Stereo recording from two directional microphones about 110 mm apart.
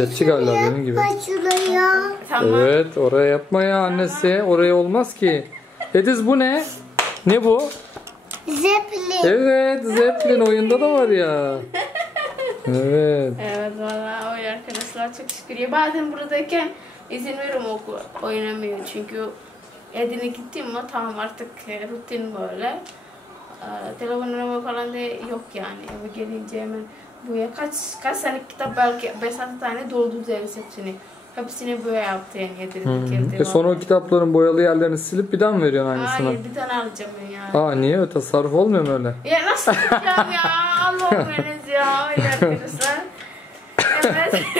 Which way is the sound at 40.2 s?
10° right (ahead or behind).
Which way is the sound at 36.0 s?
10° right (ahead or behind).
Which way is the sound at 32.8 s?
15° left (ahead or behind).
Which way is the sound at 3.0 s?
15° left (ahead or behind).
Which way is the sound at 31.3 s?
5° right (ahead or behind).